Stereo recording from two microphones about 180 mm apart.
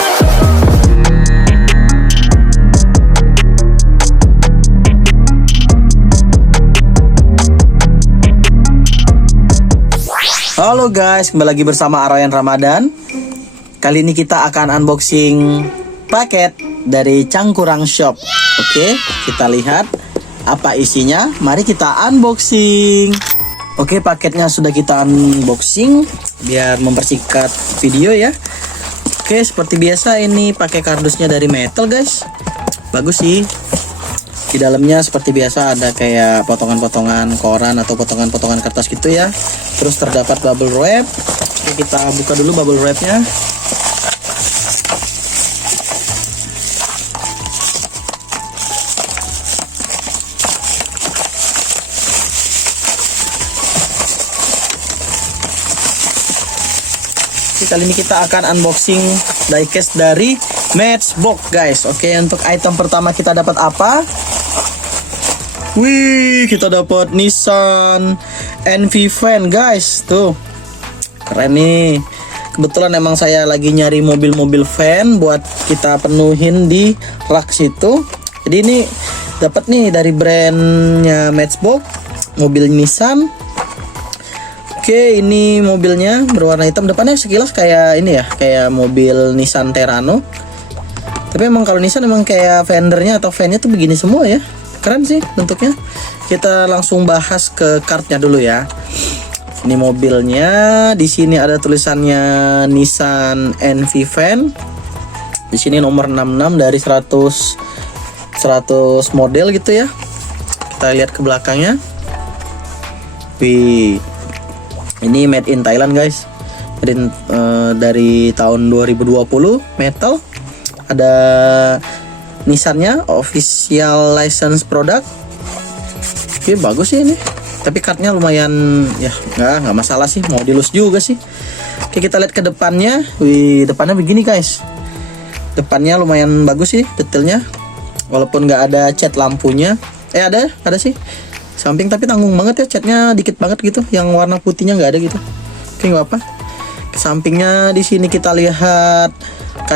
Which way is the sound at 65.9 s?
50° right (ahead or behind).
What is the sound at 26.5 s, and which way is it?
Speech, 45° right (ahead or behind).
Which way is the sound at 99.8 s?
40° right (ahead or behind).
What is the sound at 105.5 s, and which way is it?
Speech, 40° right (ahead or behind).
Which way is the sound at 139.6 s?
40° right (ahead or behind).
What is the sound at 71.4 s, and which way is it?
Speech, 45° right (ahead or behind).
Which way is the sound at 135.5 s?
45° right (ahead or behind).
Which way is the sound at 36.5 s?
55° right (ahead or behind).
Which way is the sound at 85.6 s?
45° right (ahead or behind).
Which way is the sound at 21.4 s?
20° right (ahead or behind).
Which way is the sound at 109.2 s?
40° right (ahead or behind).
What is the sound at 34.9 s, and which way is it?
Speech, 30° right (ahead or behind).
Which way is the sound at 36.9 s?
40° right (ahead or behind).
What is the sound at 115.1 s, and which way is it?
Music, 45° right (ahead or behind).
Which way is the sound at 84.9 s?
45° right (ahead or behind).